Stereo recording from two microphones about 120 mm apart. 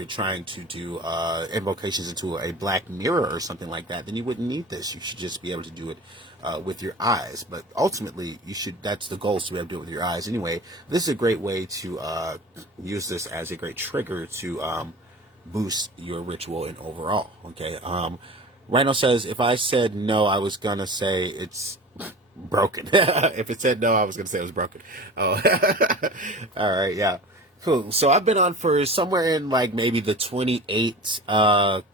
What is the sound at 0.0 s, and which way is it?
Speech, 40° right (ahead or behind).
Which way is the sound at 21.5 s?
15° right (ahead or behind).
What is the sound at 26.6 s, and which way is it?
A man's voice, 35° right (ahead or behind).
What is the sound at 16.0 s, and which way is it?
Speech, 50° right (ahead or behind).